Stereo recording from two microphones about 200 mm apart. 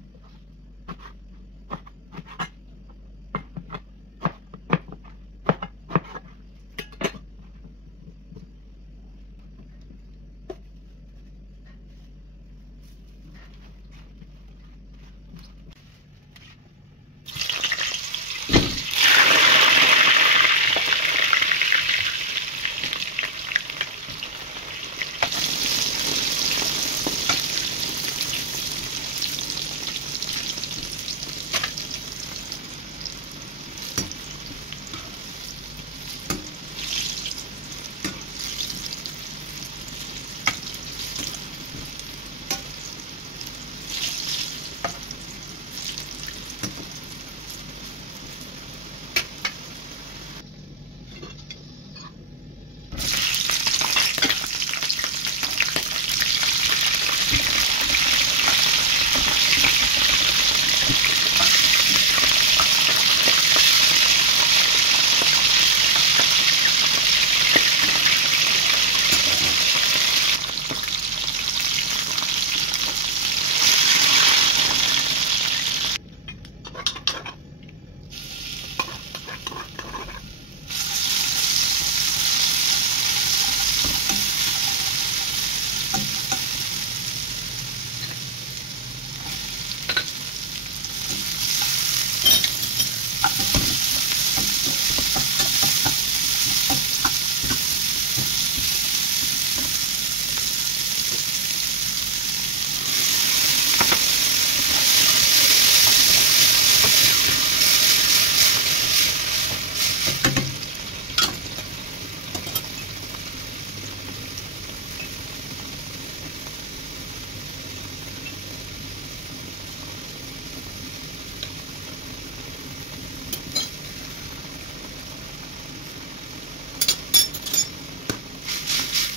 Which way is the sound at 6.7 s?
45° right (ahead or behind).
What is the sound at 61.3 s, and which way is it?
Frying, 35° right (ahead or behind).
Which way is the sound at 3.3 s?
35° right (ahead or behind).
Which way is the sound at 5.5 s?
30° right (ahead or behind).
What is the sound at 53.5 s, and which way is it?
Frying, 35° right (ahead or behind).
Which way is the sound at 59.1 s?
35° right (ahead or behind).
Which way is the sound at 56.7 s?
35° right (ahead or behind).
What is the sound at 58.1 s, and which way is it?
Frying, 30° right (ahead or behind).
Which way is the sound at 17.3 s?
35° right (ahead or behind).